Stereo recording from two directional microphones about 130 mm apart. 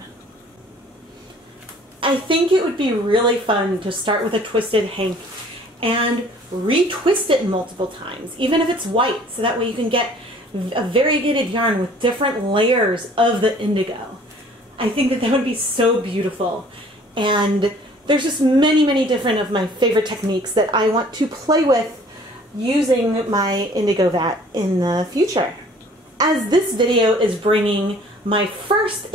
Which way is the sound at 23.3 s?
30° right (ahead or behind).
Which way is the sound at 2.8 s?
40° right (ahead or behind).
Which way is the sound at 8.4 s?
40° right (ahead or behind).